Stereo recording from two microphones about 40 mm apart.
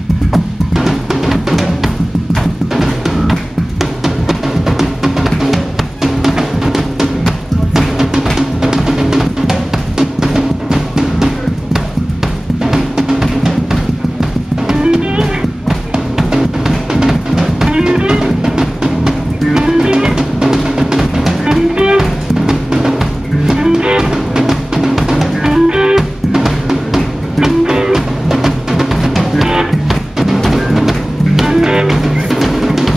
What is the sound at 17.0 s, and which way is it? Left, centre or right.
Music, centre.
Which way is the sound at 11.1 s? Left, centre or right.
Centre.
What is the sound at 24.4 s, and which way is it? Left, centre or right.
Music, centre.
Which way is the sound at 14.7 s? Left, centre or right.
Centre.